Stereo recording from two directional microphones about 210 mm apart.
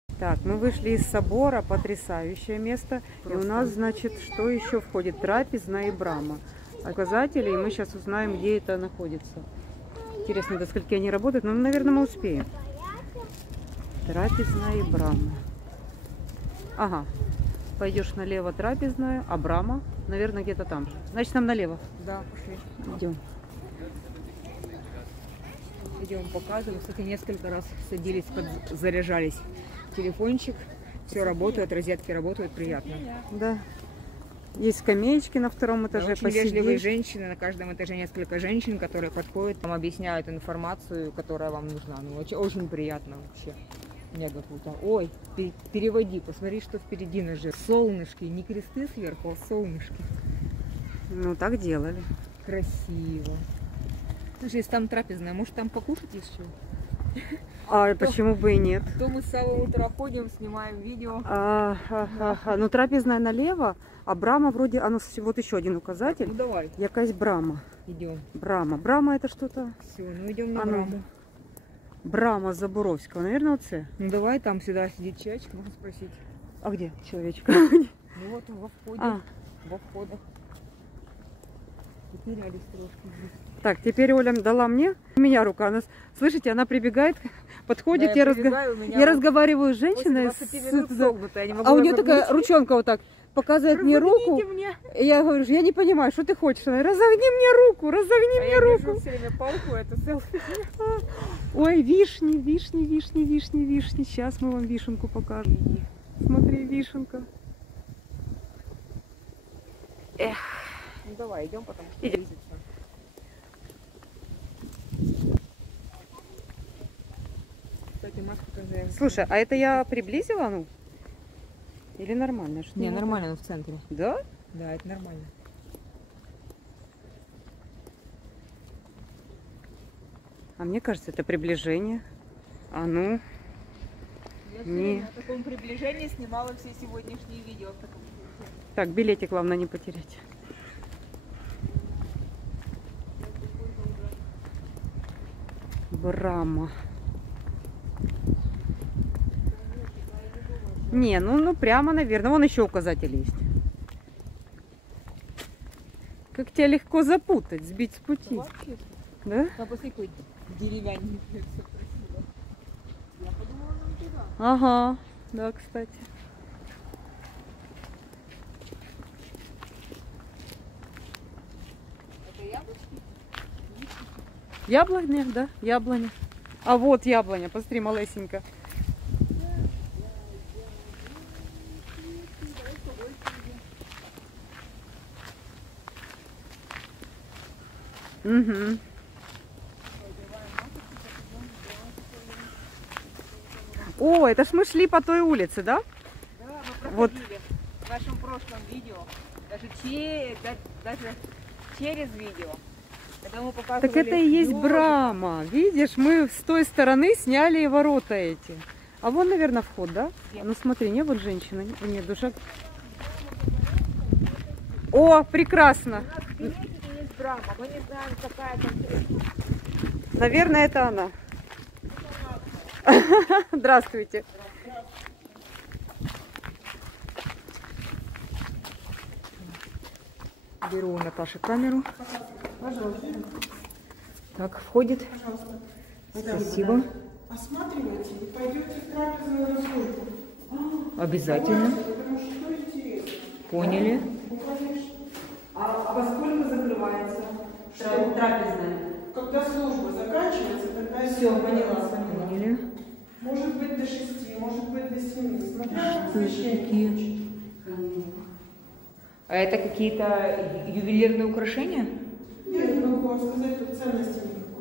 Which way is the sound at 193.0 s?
5° left (ahead or behind).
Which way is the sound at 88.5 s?
15° right (ahead or behind).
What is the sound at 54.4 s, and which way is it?
Speech, 50° right (ahead or behind).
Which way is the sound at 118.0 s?
60° left (ahead or behind).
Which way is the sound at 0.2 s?
10° right (ahead or behind).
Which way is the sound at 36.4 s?
55° right (ahead or behind).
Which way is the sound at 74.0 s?
50° right (ahead or behind).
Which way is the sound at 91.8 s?
15° left (ahead or behind).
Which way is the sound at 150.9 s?
5° right (ahead or behind).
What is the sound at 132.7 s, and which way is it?
Speech, centre (ahead or behind).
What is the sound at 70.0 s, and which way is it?
Speech, 45° right (ahead or behind).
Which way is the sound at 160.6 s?
25° right (ahead or behind).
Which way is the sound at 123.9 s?
Centre (ahead or behind).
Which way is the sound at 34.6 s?
15° left (ahead or behind).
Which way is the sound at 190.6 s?
5° left (ahead or behind).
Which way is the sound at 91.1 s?
10° right (ahead or behind).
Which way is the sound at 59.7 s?
25° right (ahead or behind).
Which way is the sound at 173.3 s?
Centre (ahead or behind).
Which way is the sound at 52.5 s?
50° right (ahead or behind).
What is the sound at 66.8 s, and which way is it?
Speech, 20° left (ahead or behind).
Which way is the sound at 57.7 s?
10° left (ahead or behind).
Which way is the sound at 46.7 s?
50° right (ahead or behind).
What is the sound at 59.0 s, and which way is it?
Speech, 50° right (ahead or behind).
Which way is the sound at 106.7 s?
Centre (ahead or behind).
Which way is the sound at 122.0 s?
5° right (ahead or behind).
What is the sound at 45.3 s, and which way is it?
Speech, 15° right (ahead or behind).